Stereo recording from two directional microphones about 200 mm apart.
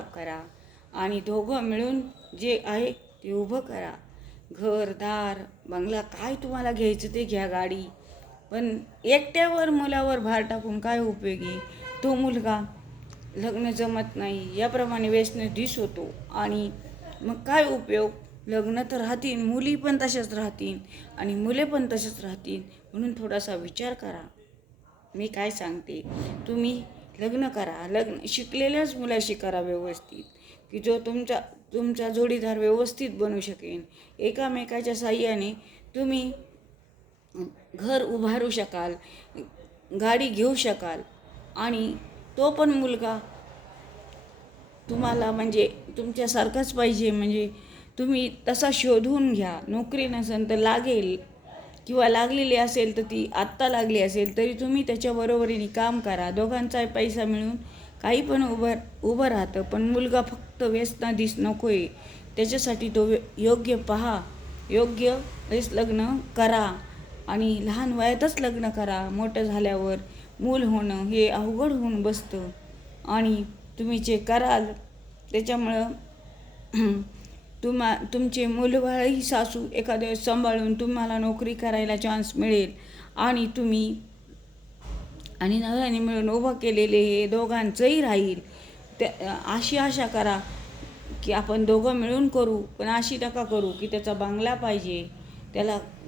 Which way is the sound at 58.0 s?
Centre (ahead or behind).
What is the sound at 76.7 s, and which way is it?
Gasp, centre (ahead or behind).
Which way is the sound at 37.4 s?
5° right (ahead or behind).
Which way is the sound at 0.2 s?
5° right (ahead or behind).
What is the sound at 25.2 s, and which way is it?
Speech, 5° right (ahead or behind).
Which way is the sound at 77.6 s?
Centre (ahead or behind).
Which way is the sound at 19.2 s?
10° right (ahead or behind).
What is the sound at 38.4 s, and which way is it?
A woman's voice, 5° right (ahead or behind).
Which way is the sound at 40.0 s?
Centre (ahead or behind).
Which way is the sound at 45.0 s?
Centre (ahead or behind).